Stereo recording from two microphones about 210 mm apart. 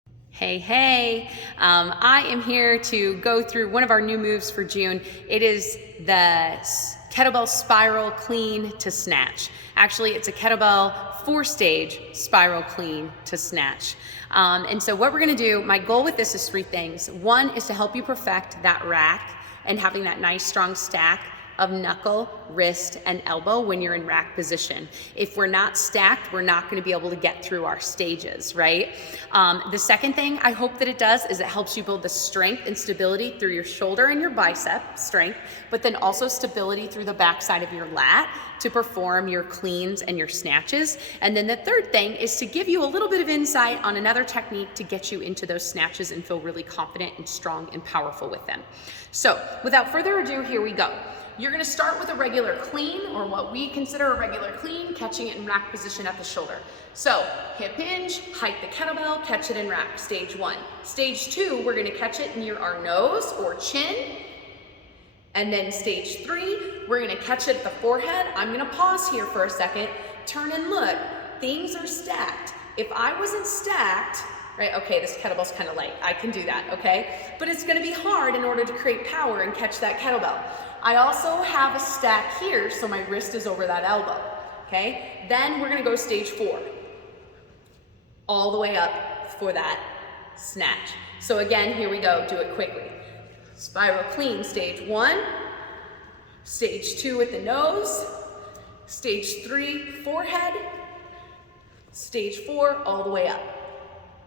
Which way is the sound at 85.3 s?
5° right (ahead or behind).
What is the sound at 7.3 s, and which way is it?
A woman's voice, 35° right (ahead or behind).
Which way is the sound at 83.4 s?
5° right (ahead or behind).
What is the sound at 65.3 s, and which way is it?
A woman's voice, 5° right (ahead or behind).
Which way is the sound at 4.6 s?
20° right (ahead or behind).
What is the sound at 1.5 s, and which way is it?
A woman's voice, 15° right (ahead or behind).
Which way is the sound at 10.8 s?
35° right (ahead or behind).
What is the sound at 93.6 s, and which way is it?
A woman's voice, 5° right (ahead or behind).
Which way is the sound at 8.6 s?
20° right (ahead or behind).